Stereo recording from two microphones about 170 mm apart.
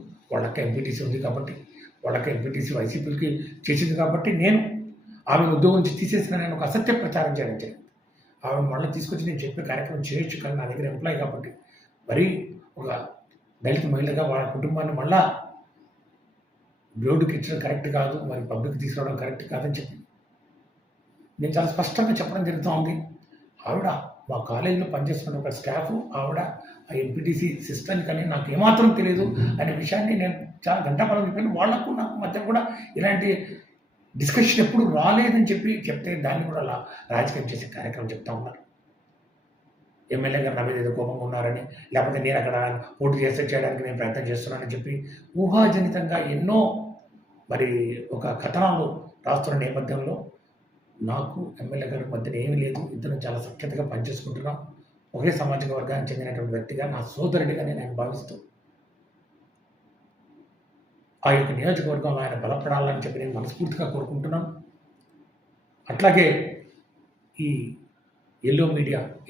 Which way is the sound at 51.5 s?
20° right (ahead or behind).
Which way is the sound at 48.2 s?
20° right (ahead or behind).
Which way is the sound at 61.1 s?
15° right (ahead or behind).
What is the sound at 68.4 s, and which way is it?
Speech, 15° right (ahead or behind).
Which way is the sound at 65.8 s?
15° right (ahead or behind).